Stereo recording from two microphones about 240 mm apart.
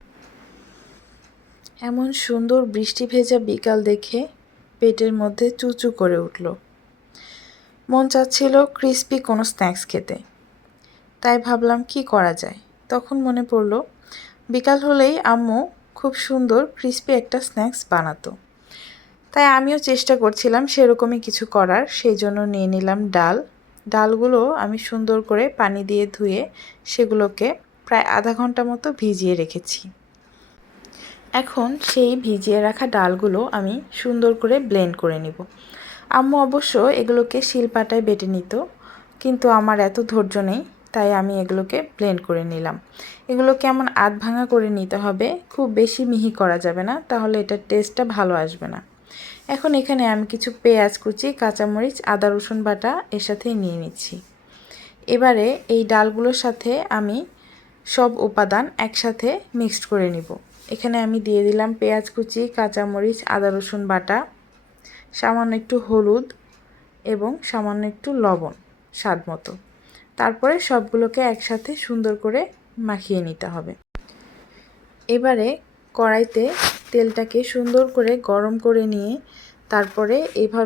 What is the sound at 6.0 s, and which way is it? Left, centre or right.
A woman's voice, centre.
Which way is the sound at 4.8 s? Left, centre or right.
Centre.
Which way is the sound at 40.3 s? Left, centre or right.
Centre.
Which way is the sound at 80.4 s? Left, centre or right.
Centre.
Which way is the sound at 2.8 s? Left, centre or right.
Centre.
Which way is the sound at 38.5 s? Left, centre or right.
Centre.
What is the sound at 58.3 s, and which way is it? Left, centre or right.
A woman's voice, centre.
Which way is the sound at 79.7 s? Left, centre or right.
Centre.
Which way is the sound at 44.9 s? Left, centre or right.
Centre.